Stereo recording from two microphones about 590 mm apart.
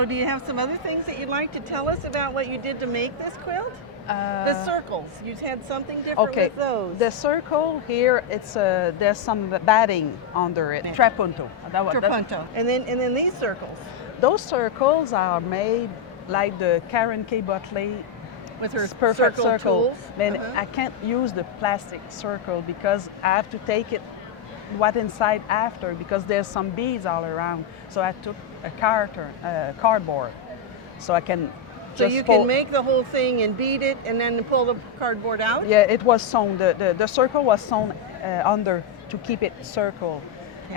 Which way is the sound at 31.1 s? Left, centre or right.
Left.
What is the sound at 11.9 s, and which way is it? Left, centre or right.
A woman's voice, right.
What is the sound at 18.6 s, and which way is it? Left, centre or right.
A woman's voice, right.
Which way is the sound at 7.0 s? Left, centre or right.
Left.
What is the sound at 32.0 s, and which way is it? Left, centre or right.
Speech, right.